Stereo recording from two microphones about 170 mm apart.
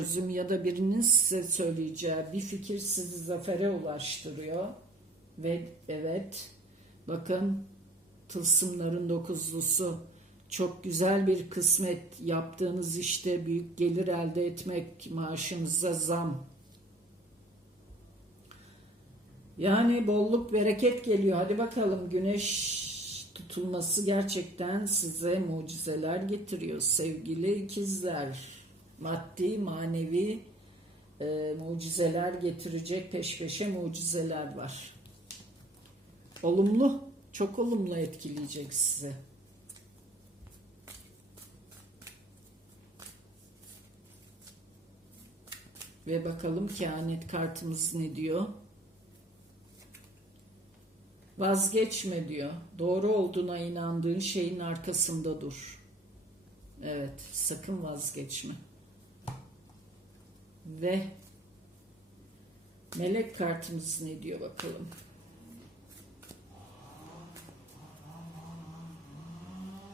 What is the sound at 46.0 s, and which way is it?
Speech, 45° right (ahead or behind).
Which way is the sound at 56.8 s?
45° right (ahead or behind).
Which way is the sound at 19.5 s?
40° right (ahead or behind).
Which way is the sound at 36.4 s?
45° right (ahead or behind).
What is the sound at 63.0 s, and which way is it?
Speech, 45° right (ahead or behind).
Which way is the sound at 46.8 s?
45° right (ahead or behind).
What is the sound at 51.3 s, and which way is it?
Speech, 40° right (ahead or behind).